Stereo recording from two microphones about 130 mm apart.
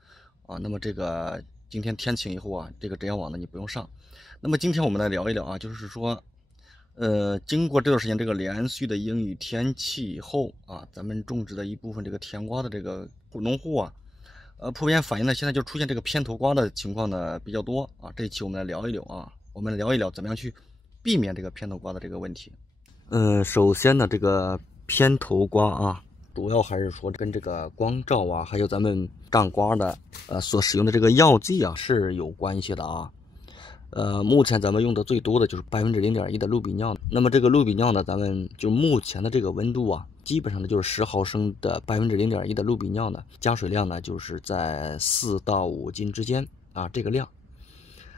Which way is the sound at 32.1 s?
45° left (ahead or behind).